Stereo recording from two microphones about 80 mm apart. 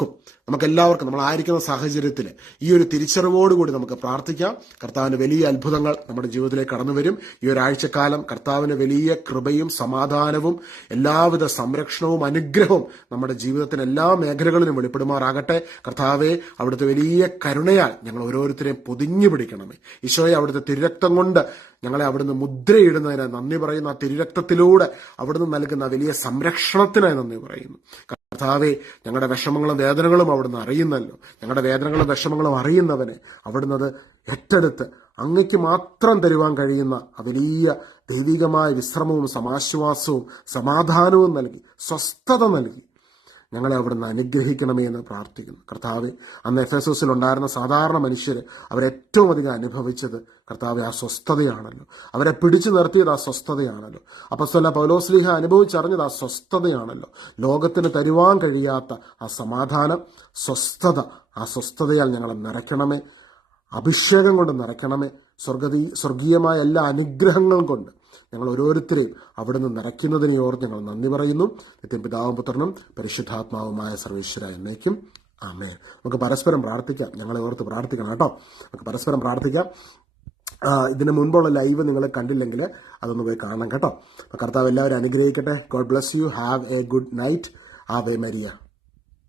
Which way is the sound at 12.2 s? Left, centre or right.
Left.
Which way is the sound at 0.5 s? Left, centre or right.
Left.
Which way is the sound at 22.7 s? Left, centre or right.
Left.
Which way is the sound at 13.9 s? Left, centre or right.
Left.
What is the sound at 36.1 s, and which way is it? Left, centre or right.
Speech, left.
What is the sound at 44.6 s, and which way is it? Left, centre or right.
Speech, left.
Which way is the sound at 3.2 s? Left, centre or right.
Left.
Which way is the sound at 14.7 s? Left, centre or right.
Left.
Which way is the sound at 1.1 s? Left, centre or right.
Left.